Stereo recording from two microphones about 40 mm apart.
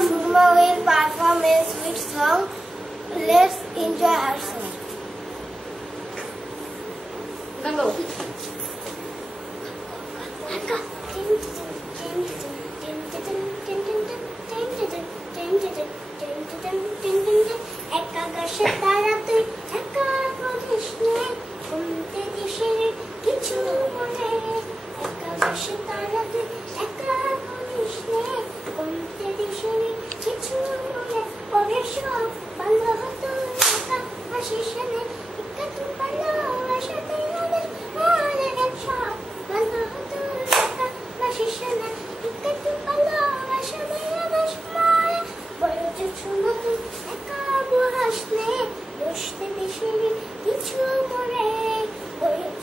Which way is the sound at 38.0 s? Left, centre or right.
Centre.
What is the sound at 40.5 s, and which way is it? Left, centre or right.
Clapping, centre.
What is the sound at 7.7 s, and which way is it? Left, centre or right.
Speech, left.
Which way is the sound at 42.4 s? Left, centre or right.
Centre.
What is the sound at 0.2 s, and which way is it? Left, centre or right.
Child singing, centre.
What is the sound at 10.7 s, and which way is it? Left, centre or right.
A child's voice, centre.